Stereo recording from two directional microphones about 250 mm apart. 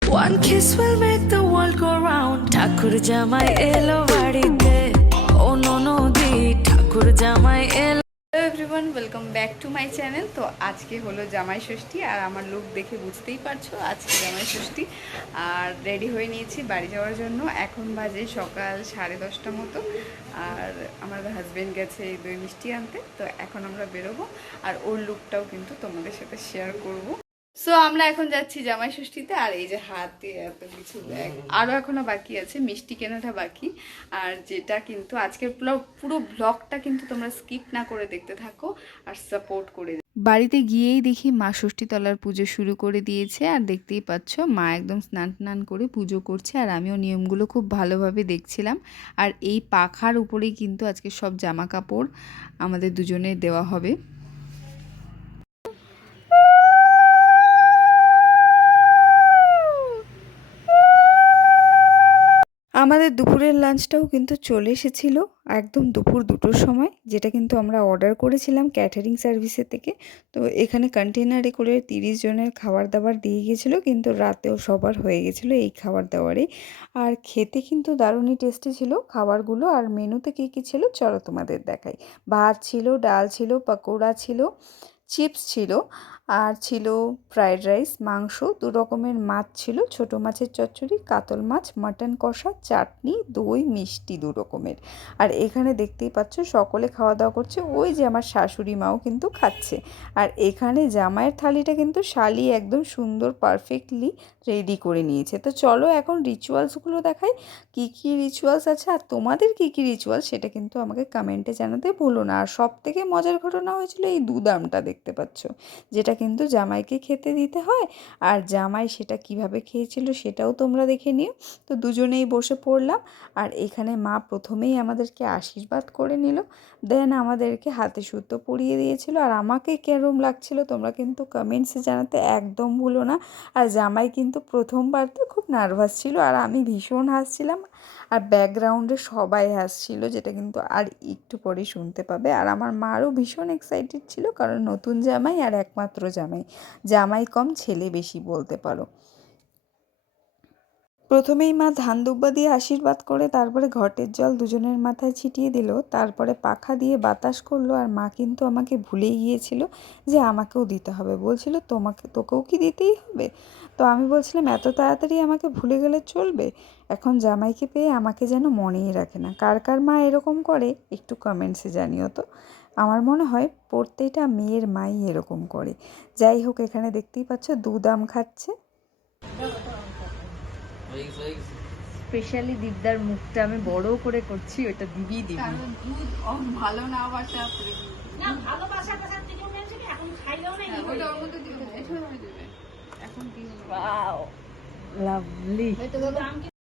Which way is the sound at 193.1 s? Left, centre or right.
Centre.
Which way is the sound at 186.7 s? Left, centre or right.
Centre.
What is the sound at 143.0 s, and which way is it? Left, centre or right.
Speech, centre.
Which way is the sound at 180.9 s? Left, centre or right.
Centre.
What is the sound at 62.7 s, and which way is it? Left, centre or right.
Speech, left.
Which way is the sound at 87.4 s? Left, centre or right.
Centre.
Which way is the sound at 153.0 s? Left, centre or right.
Left.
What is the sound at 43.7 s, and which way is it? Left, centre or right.
A woman's voice, left.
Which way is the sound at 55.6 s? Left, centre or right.
Centre.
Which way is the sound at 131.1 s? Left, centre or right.
Centre.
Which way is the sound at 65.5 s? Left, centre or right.
Left.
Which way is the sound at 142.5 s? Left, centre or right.
Centre.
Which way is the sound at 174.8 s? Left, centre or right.
Centre.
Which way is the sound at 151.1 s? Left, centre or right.
Left.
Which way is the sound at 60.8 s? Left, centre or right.
Centre.